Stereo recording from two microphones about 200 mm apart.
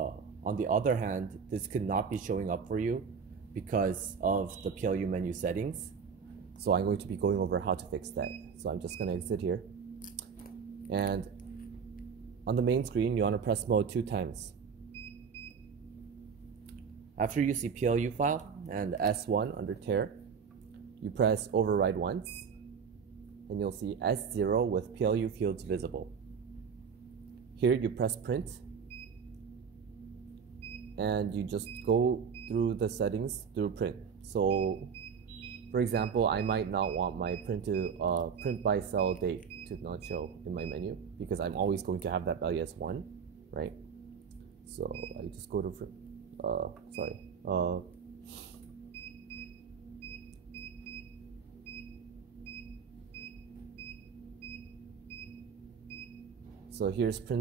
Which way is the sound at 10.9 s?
55° right (ahead or behind).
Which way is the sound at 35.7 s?
55° right (ahead or behind).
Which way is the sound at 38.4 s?
55° right (ahead or behind).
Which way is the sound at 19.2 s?
55° right (ahead or behind).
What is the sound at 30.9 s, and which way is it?
Speech, 55° right (ahead or behind).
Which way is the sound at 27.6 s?
60° right (ahead or behind).